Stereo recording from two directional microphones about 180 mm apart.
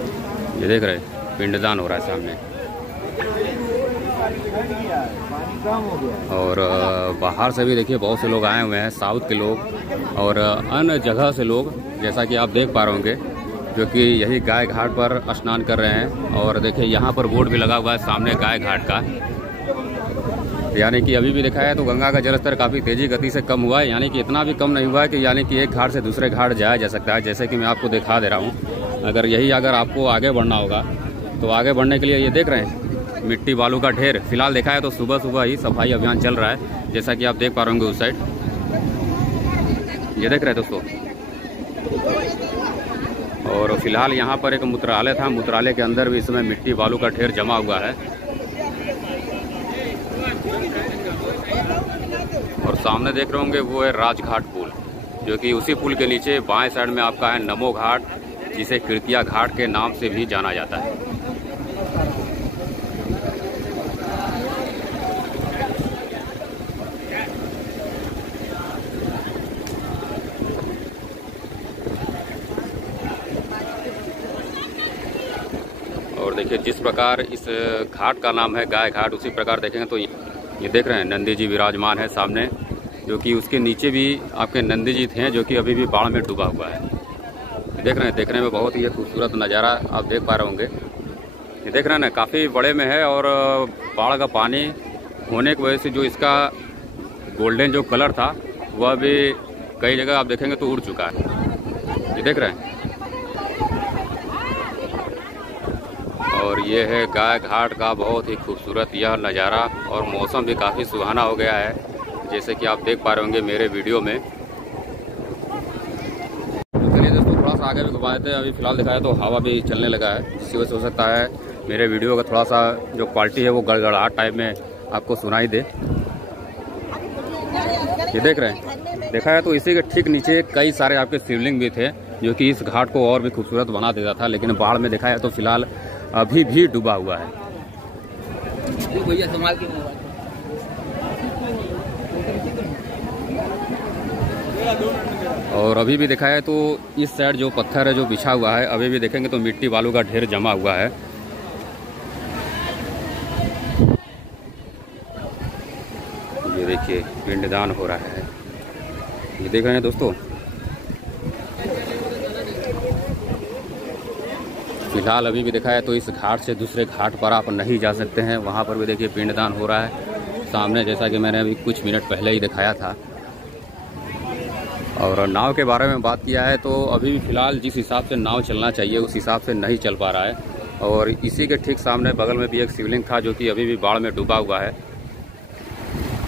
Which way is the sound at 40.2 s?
5° right (ahead or behind).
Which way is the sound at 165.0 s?
25° right (ahead or behind).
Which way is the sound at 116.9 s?
15° right (ahead or behind).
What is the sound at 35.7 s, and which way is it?
Speech, 25° right (ahead or behind).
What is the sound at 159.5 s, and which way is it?
Speech, 10° right (ahead or behind).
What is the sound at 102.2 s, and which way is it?
Speech, centre (ahead or behind).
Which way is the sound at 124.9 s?
20° right (ahead or behind).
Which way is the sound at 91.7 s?
10° right (ahead or behind).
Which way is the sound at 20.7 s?
20° right (ahead or behind).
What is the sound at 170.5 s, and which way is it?
Speech, 30° right (ahead or behind).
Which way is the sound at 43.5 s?
5° right (ahead or behind).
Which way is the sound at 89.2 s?
25° right (ahead or behind).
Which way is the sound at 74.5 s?
35° left (ahead or behind).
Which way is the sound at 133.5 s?
20° right (ahead or behind).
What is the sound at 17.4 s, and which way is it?
Speech, 5° right (ahead or behind).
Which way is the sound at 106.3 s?
5° right (ahead or behind).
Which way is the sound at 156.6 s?
10° right (ahead or behind).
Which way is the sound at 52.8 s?
5° right (ahead or behind).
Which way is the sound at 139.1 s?
70° right (ahead or behind).